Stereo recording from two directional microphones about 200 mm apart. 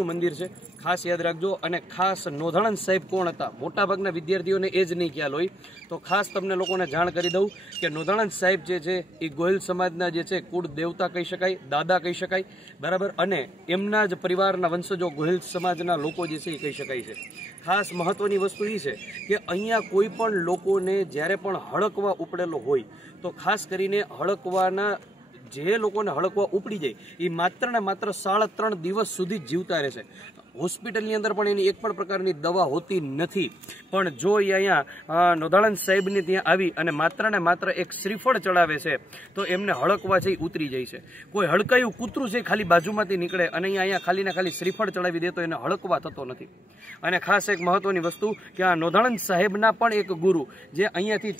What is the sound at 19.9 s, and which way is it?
A man's voice, 15° left (ahead or behind).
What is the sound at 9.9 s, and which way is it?
A man's voice, centre (ahead or behind).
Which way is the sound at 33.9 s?
10° left (ahead or behind).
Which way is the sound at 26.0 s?
30° left (ahead or behind).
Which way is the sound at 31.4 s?
35° left (ahead or behind).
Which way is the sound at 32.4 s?
35° left (ahead or behind).